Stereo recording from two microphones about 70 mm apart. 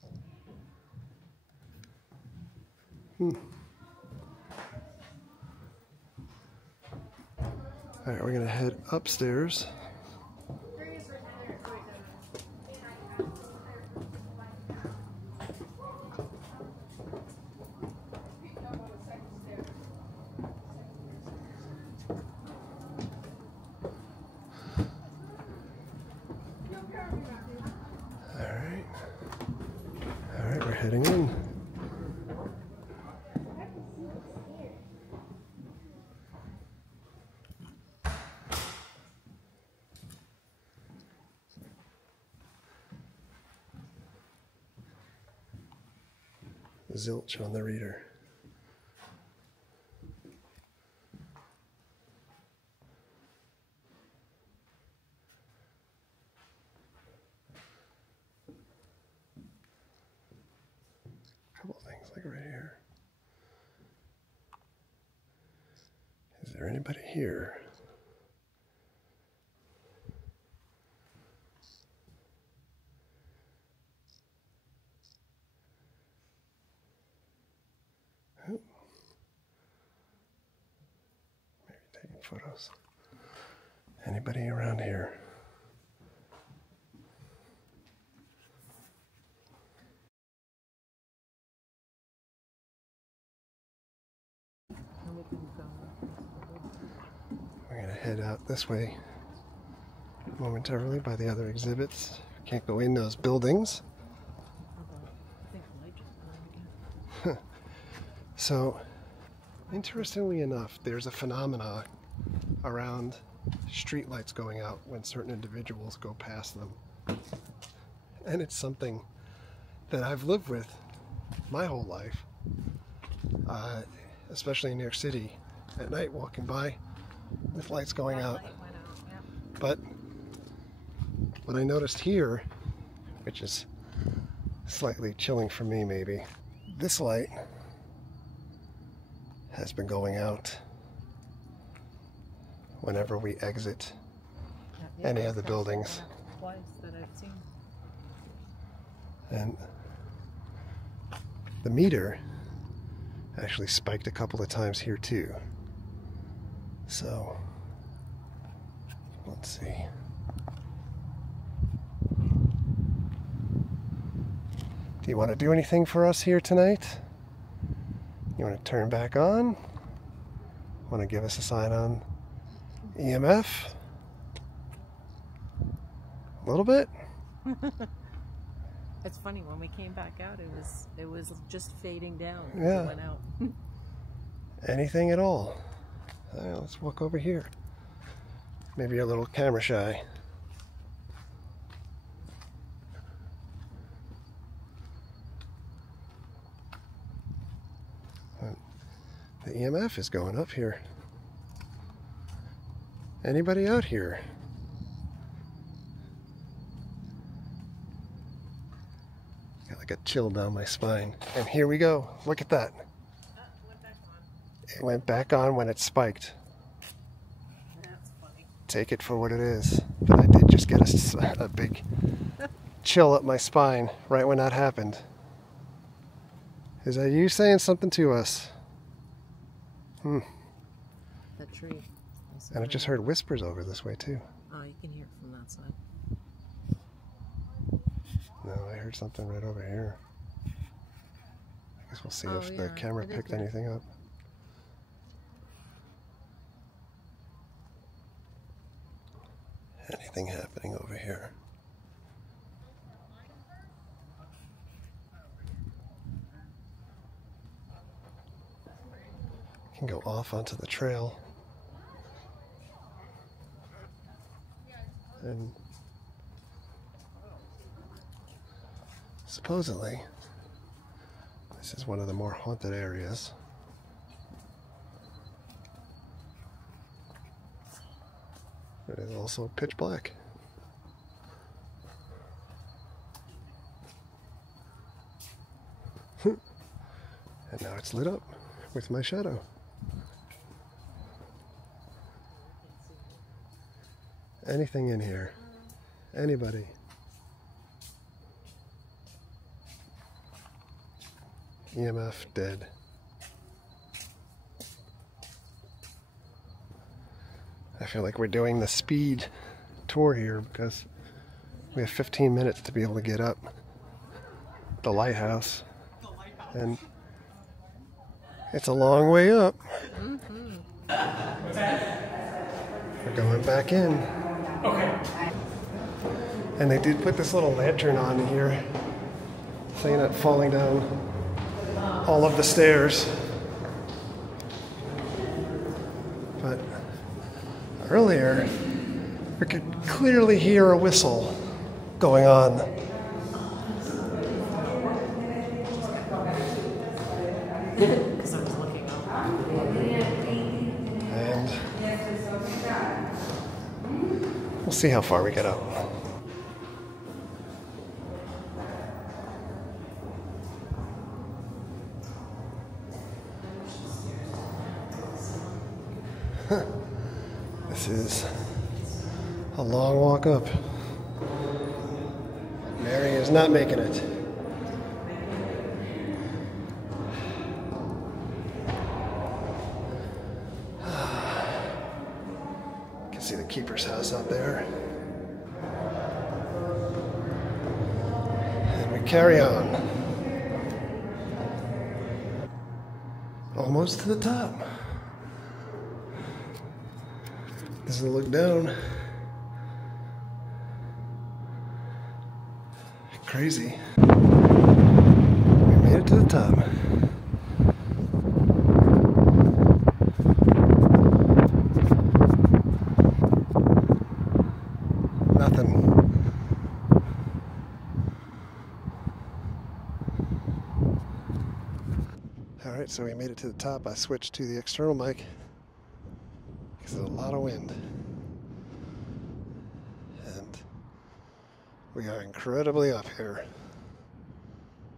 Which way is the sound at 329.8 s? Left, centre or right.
Right.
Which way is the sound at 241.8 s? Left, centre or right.
Centre.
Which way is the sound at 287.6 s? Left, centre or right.
Centre.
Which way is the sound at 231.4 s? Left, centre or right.
Left.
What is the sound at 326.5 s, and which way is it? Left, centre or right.
Speech, centre.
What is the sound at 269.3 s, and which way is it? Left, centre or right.
Speech, centre.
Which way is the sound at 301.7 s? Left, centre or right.
Centre.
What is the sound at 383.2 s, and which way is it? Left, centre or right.
Speech, centre.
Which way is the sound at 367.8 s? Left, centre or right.
Centre.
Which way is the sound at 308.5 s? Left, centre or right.
Centre.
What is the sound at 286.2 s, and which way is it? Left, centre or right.
Dog, centre.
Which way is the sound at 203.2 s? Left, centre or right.
Centre.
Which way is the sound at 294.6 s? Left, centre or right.
Centre.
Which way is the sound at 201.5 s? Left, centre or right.
Centre.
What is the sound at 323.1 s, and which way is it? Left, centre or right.
Speech, centre.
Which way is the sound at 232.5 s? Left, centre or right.
Centre.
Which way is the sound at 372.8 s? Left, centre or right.
Centre.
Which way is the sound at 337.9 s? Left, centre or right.
Centre.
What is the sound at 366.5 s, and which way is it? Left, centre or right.
A man's voice, centre.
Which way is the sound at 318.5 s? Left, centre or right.
Centre.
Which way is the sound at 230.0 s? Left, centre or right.
Centre.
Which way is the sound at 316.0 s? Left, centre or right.
Centre.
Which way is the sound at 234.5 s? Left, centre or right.
Left.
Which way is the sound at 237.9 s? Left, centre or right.
Centre.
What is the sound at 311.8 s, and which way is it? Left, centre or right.
Speech, centre.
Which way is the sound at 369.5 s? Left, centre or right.
Centre.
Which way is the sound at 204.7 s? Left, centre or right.
Centre.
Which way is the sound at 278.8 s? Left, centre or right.
Centre.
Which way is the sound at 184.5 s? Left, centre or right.
Centre.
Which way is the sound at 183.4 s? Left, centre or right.
Right.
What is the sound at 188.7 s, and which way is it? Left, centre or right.
Speech, centre.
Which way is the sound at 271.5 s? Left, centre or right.
Centre.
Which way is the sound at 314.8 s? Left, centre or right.
Centre.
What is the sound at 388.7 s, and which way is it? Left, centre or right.
Vehicle, centre.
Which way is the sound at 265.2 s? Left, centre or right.
Centre.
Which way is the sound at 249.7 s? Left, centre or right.
Centre.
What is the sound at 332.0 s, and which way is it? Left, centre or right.
Speech, centre.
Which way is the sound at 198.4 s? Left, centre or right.
Centre.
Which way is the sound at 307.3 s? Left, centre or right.
Centre.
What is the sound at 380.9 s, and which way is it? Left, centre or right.
Gasp, centre.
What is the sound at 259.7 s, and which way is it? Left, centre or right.
Speech, centre.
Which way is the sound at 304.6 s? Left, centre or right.
Right.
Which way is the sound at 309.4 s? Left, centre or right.
Centre.